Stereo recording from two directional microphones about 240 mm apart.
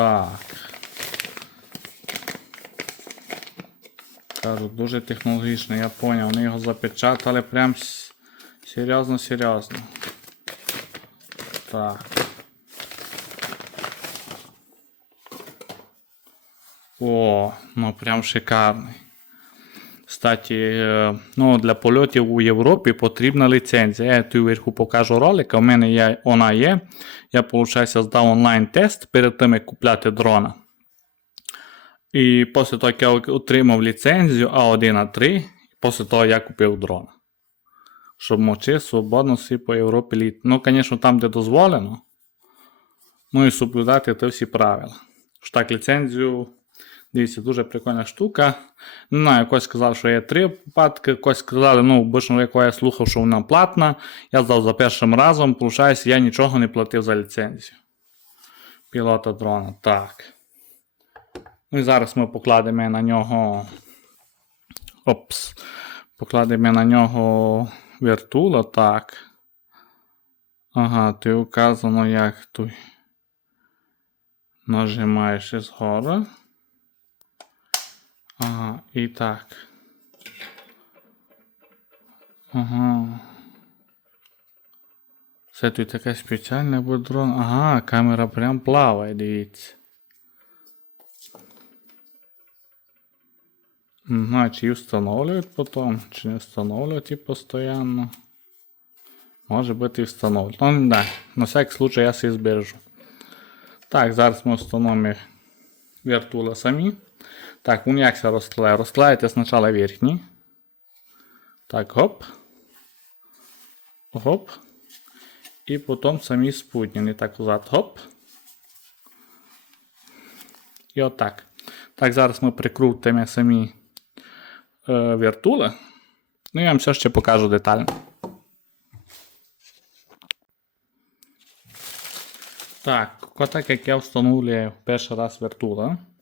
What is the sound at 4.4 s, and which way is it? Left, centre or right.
Speech, left.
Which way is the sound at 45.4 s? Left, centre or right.
Left.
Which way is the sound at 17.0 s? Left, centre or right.
Left.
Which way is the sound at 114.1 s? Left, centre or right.
Left.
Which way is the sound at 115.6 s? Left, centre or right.
Left.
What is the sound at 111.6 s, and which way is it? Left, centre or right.
Speech, left.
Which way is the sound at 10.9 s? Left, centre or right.
Centre.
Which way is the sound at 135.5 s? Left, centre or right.
Left.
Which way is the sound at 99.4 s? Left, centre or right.
Left.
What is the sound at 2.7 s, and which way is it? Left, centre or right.
Crumpling, centre.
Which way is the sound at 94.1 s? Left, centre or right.
Left.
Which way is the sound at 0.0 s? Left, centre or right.
Left.